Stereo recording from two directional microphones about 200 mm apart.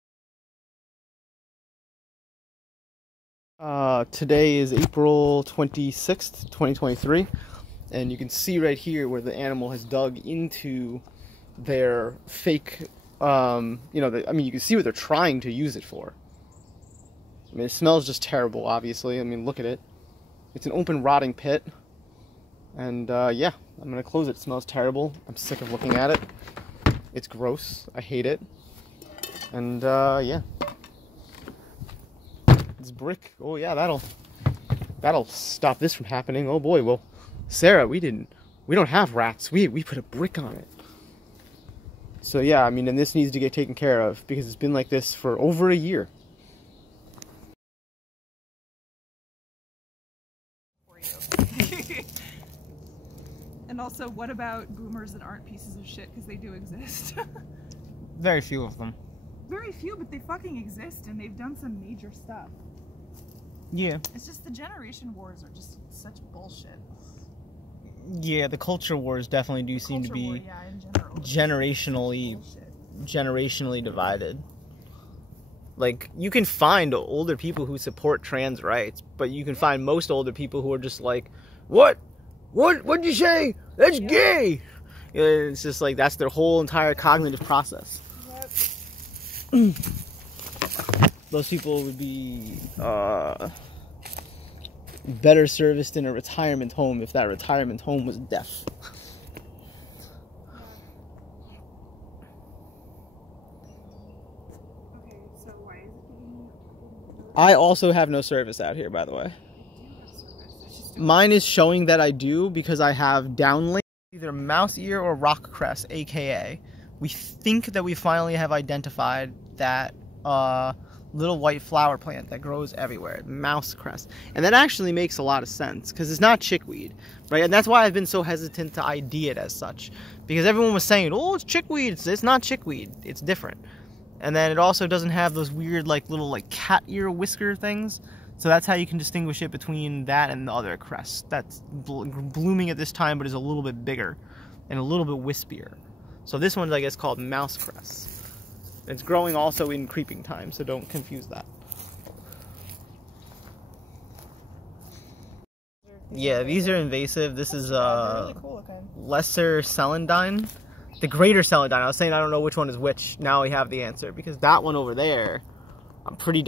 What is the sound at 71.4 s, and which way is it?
Speech, 20° left (ahead or behind).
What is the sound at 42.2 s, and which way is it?
Speech, 10° left (ahead or behind).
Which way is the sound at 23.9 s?
10° left (ahead or behind).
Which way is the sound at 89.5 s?
35° left (ahead or behind).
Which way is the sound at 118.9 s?
Centre (ahead or behind).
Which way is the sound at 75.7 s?
5° left (ahead or behind).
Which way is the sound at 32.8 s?
15° left (ahead or behind).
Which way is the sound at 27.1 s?
Centre (ahead or behind).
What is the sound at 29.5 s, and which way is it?
Speech, 5° left (ahead or behind).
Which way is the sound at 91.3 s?
35° left (ahead or behind).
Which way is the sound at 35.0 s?
Centre (ahead or behind).